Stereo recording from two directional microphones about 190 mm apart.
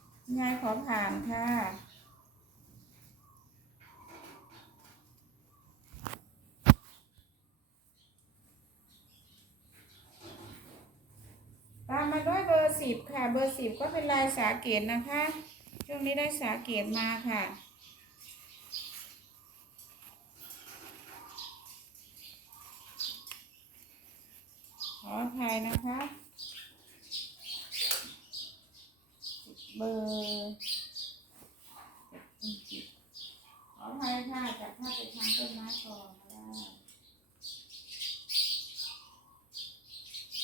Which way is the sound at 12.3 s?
15° left (ahead or behind).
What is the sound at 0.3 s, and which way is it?
A woman's voice, 20° left (ahead or behind).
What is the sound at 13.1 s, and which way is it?
A woman's voice, 15° left (ahead or behind).